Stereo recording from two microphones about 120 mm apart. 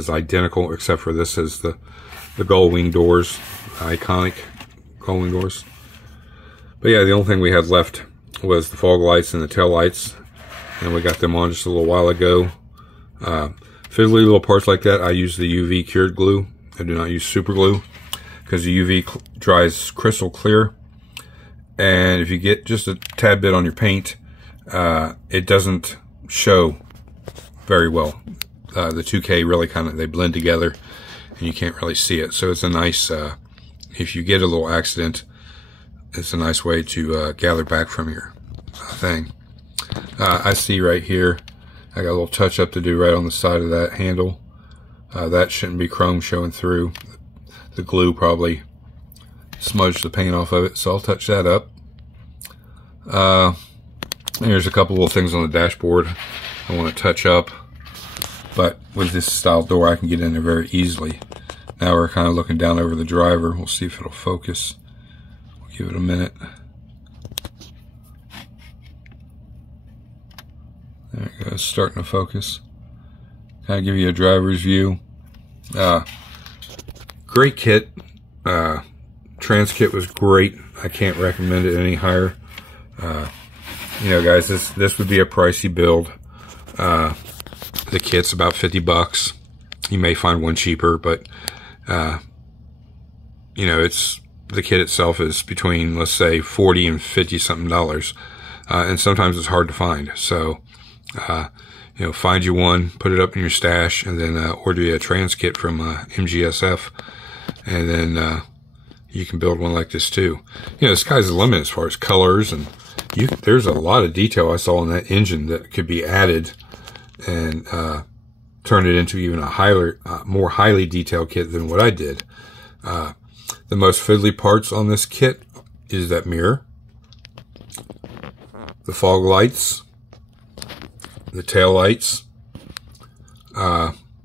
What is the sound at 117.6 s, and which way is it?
Speech, 15° left (ahead or behind).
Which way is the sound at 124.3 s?
10° right (ahead or behind).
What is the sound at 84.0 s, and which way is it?
Speech, 20° right (ahead or behind).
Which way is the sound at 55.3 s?
Centre (ahead or behind).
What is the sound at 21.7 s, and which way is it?
Speech, 10° right (ahead or behind).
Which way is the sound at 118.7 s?
Centre (ahead or behind).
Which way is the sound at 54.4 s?
20° right (ahead or behind).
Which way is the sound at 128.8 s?
30° right (ahead or behind).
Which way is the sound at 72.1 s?
Centre (ahead or behind).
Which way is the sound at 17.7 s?
5° right (ahead or behind).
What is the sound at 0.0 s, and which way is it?
Speech, centre (ahead or behind).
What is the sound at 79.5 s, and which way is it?
Speech, 5° right (ahead or behind).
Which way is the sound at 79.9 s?
15° right (ahead or behind).